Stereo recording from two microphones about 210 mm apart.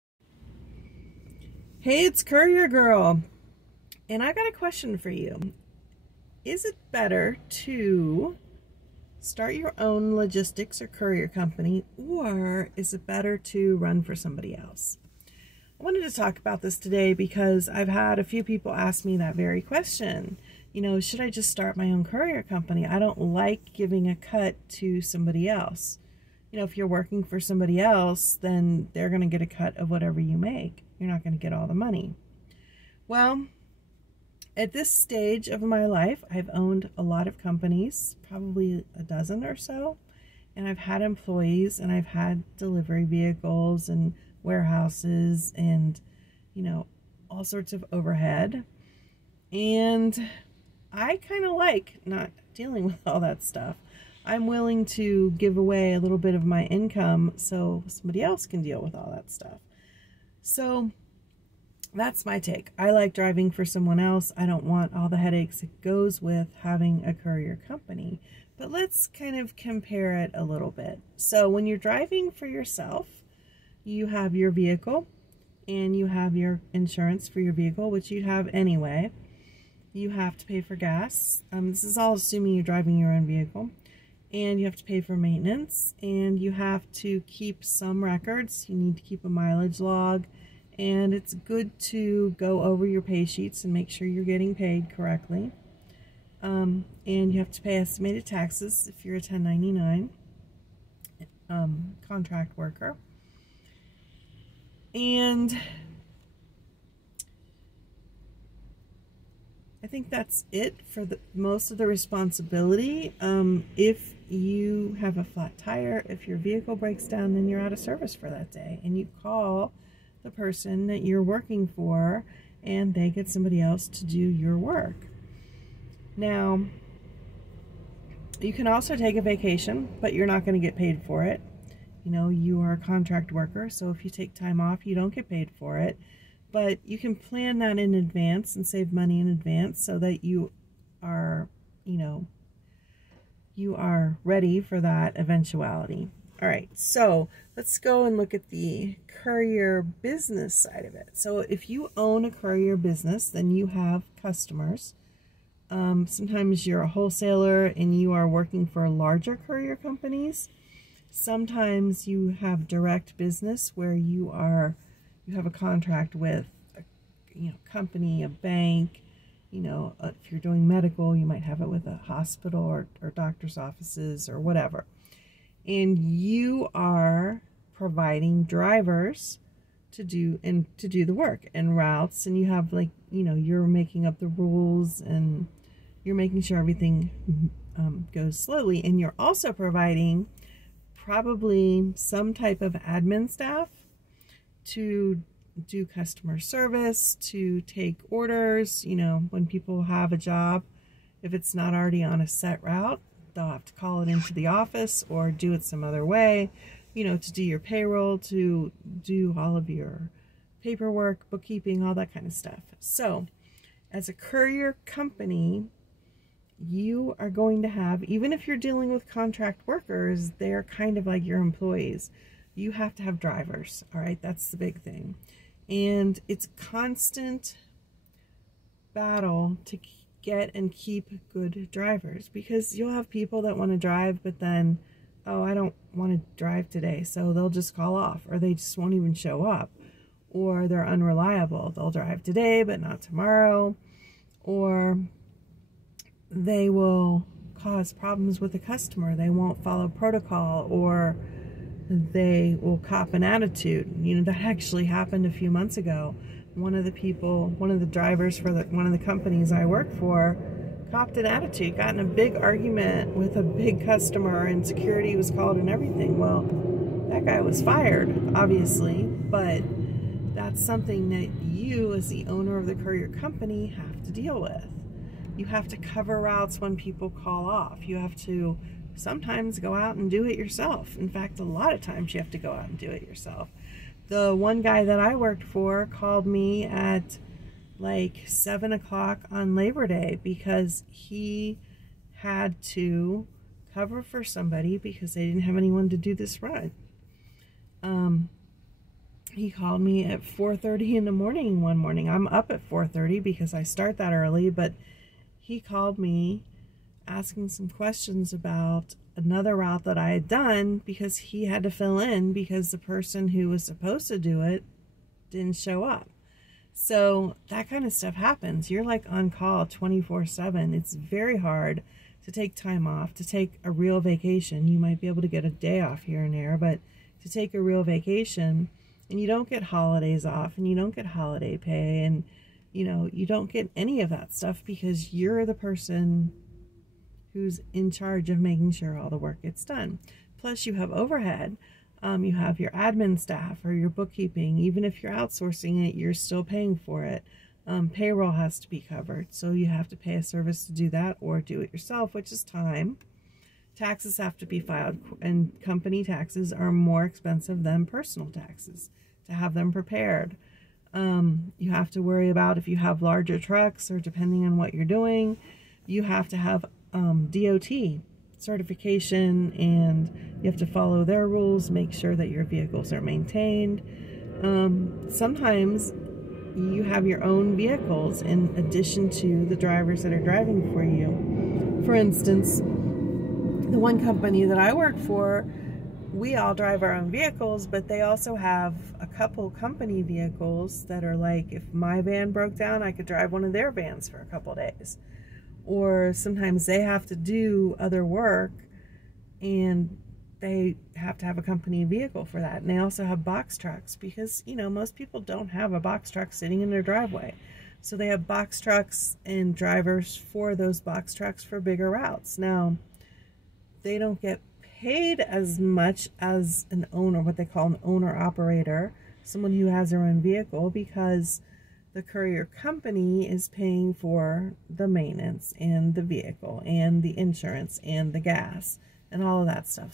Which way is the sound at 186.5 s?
35° left (ahead or behind).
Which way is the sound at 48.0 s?
40° left (ahead or behind).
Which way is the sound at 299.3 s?
40° left (ahead or behind).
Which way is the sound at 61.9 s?
40° left (ahead or behind).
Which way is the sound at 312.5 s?
40° left (ahead or behind).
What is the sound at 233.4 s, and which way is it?
Speech, 40° left (ahead or behind).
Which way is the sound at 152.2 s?
35° left (ahead or behind).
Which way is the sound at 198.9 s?
35° left (ahead or behind).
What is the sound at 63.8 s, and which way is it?
Speech, 40° left (ahead or behind).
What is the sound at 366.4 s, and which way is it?
Speech, 35° left (ahead or behind).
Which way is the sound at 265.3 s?
35° left (ahead or behind).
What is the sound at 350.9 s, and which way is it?
Speech, 40° left (ahead or behind).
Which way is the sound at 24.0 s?
40° left (ahead or behind).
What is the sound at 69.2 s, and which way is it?
Speech, 40° left (ahead or behind).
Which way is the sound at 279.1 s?
40° left (ahead or behind).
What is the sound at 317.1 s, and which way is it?
Speech, 40° left (ahead or behind).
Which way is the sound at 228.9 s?
40° left (ahead or behind).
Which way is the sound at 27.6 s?
40° left (ahead or behind).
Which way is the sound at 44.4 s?
40° left (ahead or behind).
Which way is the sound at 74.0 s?
45° left (ahead or behind).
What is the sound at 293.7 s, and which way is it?
A woman's voice, 35° left (ahead or behind).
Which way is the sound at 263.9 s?
35° left (ahead or behind).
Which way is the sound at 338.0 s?
40° left (ahead or behind).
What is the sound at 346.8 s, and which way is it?
Speech, 40° left (ahead or behind).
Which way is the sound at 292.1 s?
35° left (ahead or behind).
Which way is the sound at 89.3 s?
35° left (ahead or behind).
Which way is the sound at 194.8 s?
45° left (ahead or behind).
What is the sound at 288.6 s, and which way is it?
A woman's voice, 35° left (ahead or behind).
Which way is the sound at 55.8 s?
40° left (ahead or behind).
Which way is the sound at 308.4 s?
35° left (ahead or behind).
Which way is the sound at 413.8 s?
50° left (ahead or behind).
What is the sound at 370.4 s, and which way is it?
Speech, 40° left (ahead or behind).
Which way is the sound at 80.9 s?
40° left (ahead or behind).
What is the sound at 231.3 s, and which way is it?
Speech, 40° left (ahead or behind).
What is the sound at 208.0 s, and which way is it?
Speech, 35° left (ahead or behind).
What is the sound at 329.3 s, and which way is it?
Speech, 40° left (ahead or behind).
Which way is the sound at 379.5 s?
40° left (ahead or behind).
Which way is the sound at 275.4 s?
35° left (ahead or behind).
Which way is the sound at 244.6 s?
40° left (ahead or behind).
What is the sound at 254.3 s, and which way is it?
Speech, 40° left (ahead or behind).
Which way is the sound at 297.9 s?
35° left (ahead or behind).